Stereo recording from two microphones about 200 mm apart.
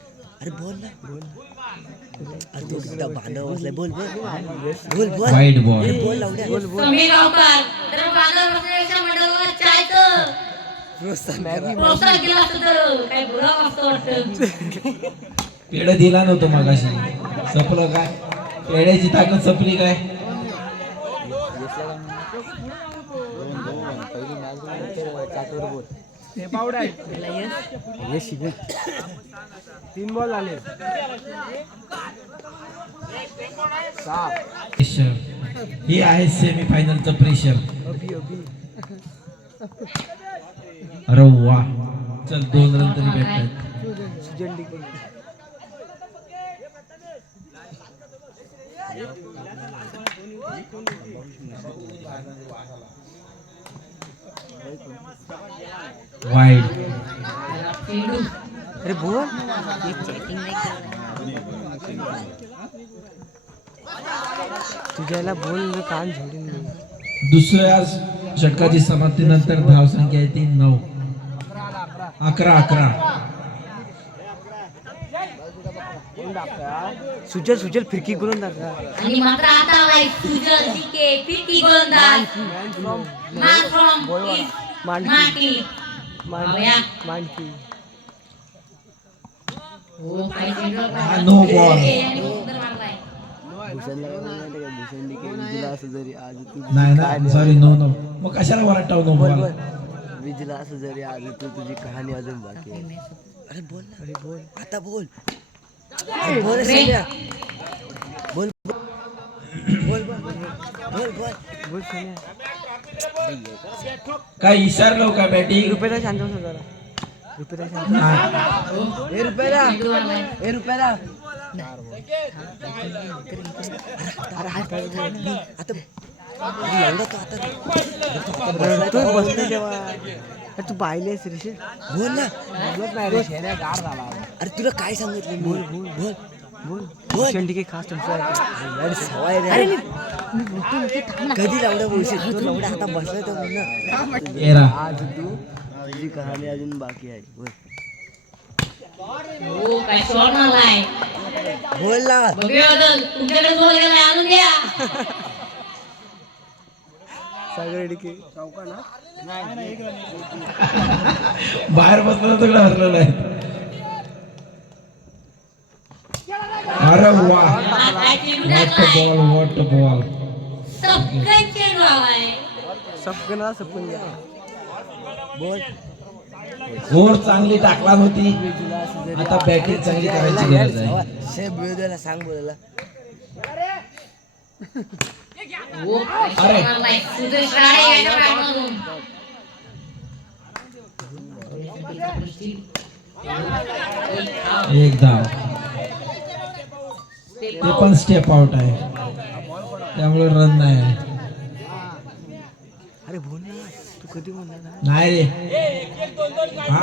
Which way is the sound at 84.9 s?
5° right (ahead or behind).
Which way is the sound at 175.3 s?
30° right (ahead or behind).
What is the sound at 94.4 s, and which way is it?
Speech, 5° left (ahead or behind).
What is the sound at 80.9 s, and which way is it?
Speech, 45° left (ahead or behind).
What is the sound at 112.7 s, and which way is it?
Music, 40° right (ahead or behind).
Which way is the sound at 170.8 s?
50° left (ahead or behind).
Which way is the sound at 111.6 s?
5° left (ahead or behind).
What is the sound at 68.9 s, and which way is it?
A man's voice, 60° right (ahead or behind).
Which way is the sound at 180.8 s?
35° right (ahead or behind).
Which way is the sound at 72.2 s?
60° right (ahead or behind).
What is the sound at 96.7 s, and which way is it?
A man's voice, 60° right (ahead or behind).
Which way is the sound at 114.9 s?
60° right (ahead or behind).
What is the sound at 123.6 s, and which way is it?
A man's voice, 45° right (ahead or behind).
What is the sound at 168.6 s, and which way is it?
A man's voice, 60° right (ahead or behind).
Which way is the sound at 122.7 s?
35° right (ahead or behind).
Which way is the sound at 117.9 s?
60° right (ahead or behind).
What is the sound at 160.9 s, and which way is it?
A man's voice, 60° right (ahead or behind).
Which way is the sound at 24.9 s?
35° left (ahead or behind).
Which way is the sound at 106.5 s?
45° right (ahead or behind).